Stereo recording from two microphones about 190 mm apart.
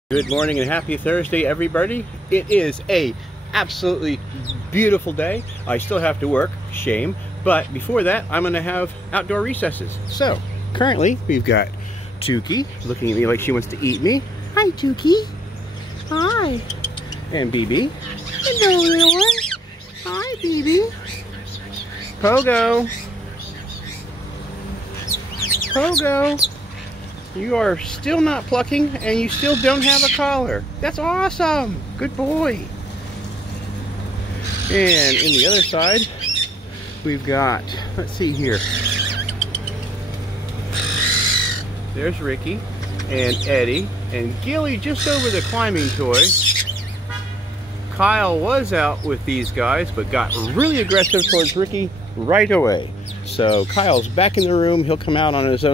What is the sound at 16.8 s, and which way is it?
Clink, 20° left (ahead or behind).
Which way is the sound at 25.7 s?
5° left (ahead or behind).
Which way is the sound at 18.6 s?
20° left (ahead or behind).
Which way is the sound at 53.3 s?
30° left (ahead or behind).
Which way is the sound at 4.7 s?
10° left (ahead or behind).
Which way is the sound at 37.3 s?
15° left (ahead or behind).